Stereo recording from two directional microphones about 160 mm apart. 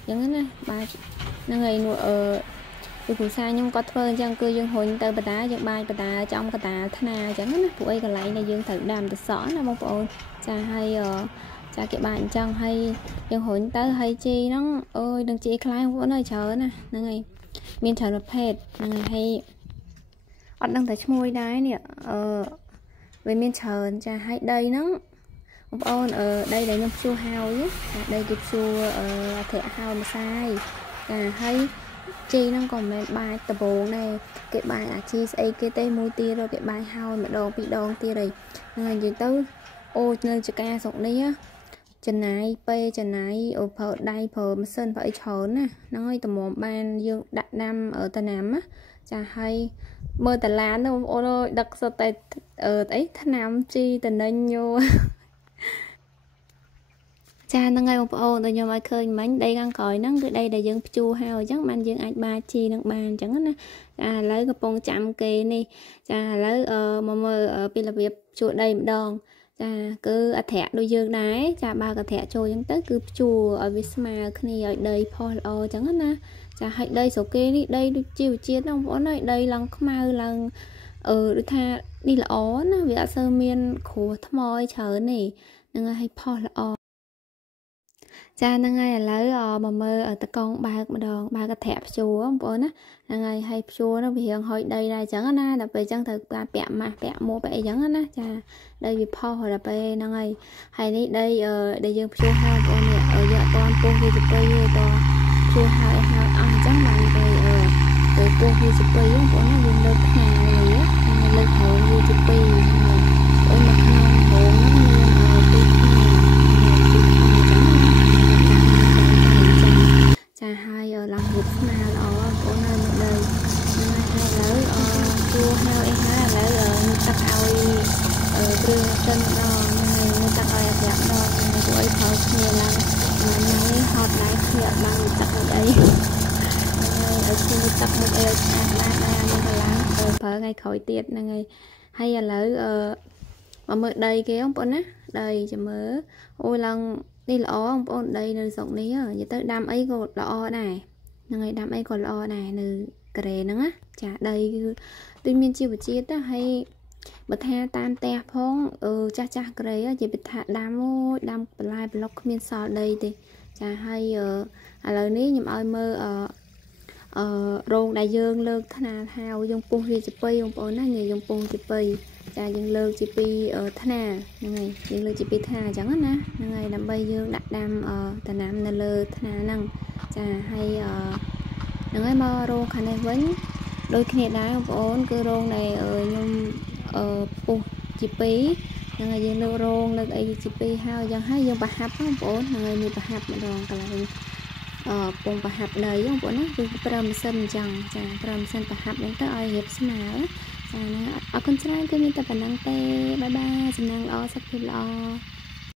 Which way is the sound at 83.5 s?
15° left (ahead or behind).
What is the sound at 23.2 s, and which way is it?
Speech, 15° left (ahead or behind).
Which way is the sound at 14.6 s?
15° left (ahead or behind).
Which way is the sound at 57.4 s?
55° left (ahead or behind).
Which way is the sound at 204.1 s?
30° left (ahead or behind).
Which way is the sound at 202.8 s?
5° right (ahead or behind).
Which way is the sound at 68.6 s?
30° left (ahead or behind).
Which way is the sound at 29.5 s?
20° left (ahead or behind).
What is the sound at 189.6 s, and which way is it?
Speech, 25° left (ahead or behind).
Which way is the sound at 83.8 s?
30° left (ahead or behind).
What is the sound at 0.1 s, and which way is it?
A woman's voice, 30° left (ahead or behind).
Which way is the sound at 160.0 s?
25° left (ahead or behind).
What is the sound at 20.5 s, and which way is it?
Speech, 10° left (ahead or behind).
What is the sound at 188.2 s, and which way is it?
Speech, 30° left (ahead or behind).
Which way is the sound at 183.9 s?
40° left (ahead or behind).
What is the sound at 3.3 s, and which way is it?
A woman's voice, 25° left (ahead or behind).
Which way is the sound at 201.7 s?
30° left (ahead or behind).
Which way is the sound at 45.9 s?
20° left (ahead or behind).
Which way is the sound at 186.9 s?
30° left (ahead or behind).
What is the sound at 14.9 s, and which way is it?
A woman's voice, 25° left (ahead or behind).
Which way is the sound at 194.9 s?
20° left (ahead or behind).